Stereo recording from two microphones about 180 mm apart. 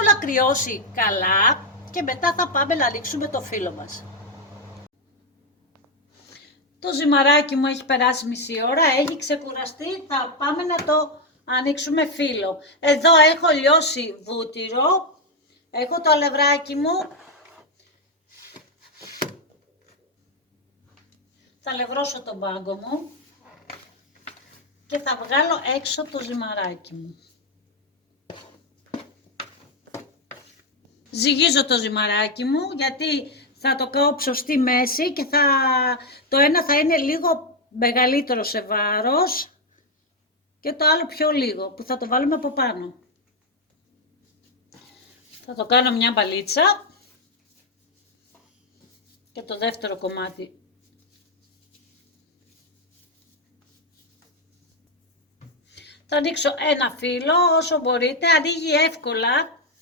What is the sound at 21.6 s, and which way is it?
A woman's voice, 70° left (ahead or behind).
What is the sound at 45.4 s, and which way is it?
A woman's voice, 70° left (ahead or behind).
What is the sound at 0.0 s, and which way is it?
A woman's voice, 50° left (ahead or behind).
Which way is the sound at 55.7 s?
70° left (ahead or behind).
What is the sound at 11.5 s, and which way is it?
A woman's voice, 75° left (ahead or behind).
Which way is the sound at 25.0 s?
75° left (ahead or behind).